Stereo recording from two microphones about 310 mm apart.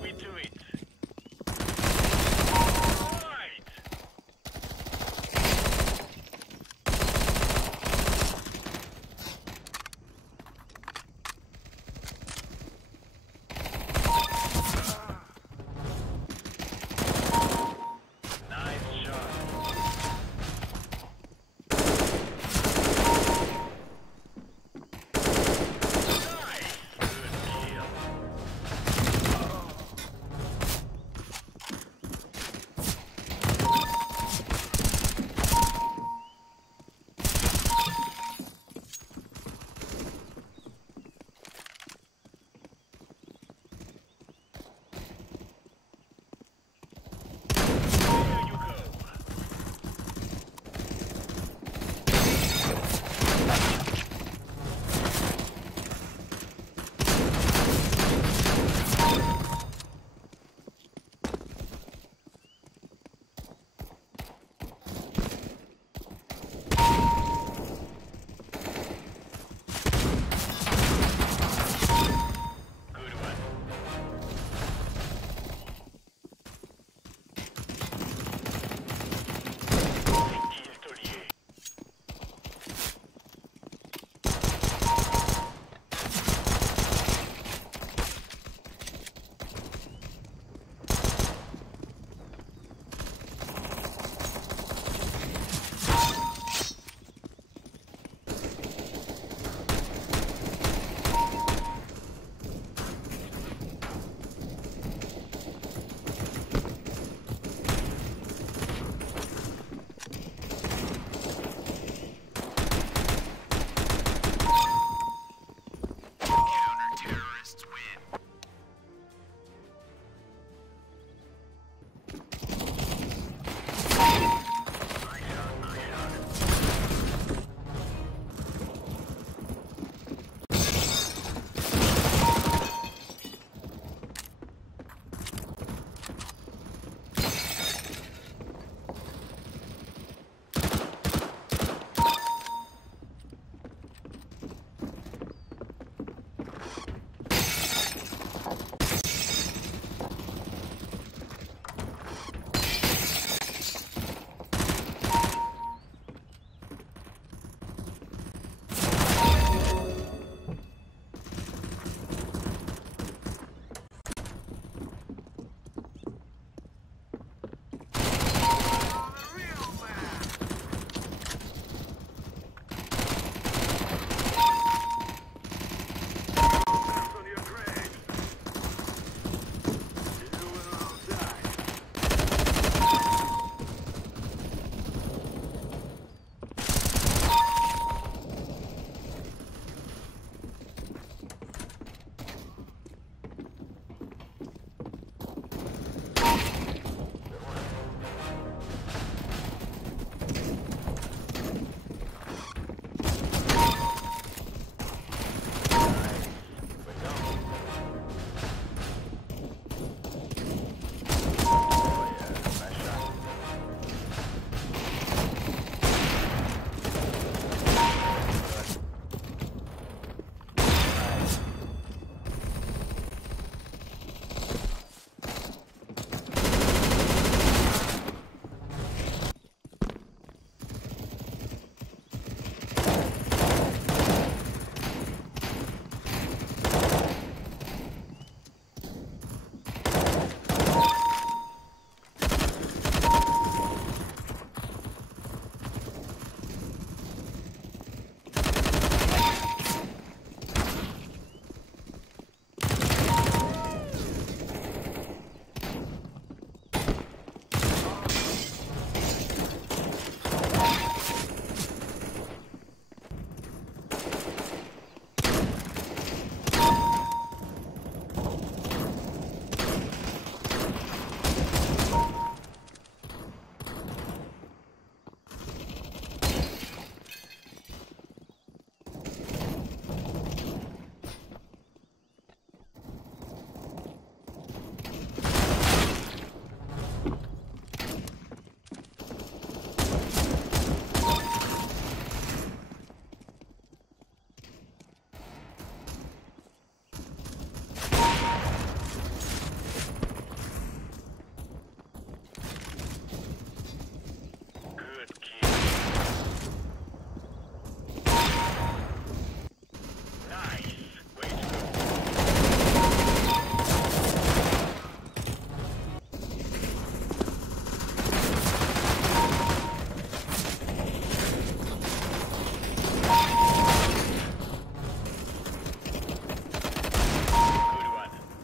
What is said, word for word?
We do it. Right. Nice shot.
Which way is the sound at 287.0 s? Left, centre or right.
Centre.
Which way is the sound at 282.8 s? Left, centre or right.
Centre.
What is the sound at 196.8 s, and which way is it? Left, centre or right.
Mechanisms, centre.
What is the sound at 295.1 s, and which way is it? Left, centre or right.
Fusillade, centre.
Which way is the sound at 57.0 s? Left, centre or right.
Centre.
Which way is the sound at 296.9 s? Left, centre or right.
Right.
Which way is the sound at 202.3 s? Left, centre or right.
Centre.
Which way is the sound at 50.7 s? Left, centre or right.
Centre.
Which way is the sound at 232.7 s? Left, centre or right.
Centre.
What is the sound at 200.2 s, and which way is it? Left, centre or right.
Bird, right.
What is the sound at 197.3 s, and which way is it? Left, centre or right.
Music, centre.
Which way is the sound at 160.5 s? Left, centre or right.
Centre.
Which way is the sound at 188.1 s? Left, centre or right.
Centre.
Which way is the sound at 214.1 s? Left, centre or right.
Centre.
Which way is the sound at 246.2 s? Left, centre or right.
Right.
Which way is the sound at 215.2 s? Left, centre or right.
Centre.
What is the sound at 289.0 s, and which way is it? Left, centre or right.
Clip-clop, centre.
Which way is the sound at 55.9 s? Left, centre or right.
Right.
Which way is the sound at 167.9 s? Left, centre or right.
Centre.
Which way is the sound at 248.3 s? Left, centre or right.
Centre.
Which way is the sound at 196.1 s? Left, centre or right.
Centre.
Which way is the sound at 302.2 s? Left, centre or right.
Centre.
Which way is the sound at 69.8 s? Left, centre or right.
Centre.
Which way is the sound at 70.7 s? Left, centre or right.
Centre.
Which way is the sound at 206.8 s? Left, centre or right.
Centre.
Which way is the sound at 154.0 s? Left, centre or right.
Centre.